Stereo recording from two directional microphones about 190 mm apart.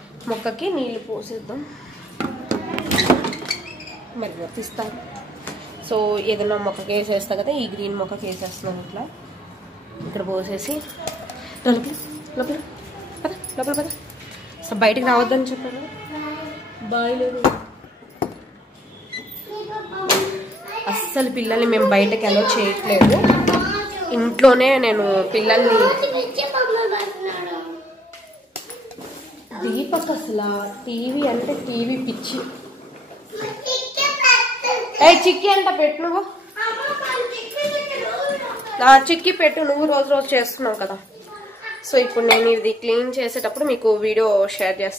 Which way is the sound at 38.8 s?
5° left (ahead or behind).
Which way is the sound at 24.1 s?
5° left (ahead or behind).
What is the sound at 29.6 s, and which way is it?
A woman's voice, 25° left (ahead or behind).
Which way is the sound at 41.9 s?
20° left (ahead or behind).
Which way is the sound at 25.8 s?
25° right (ahead or behind).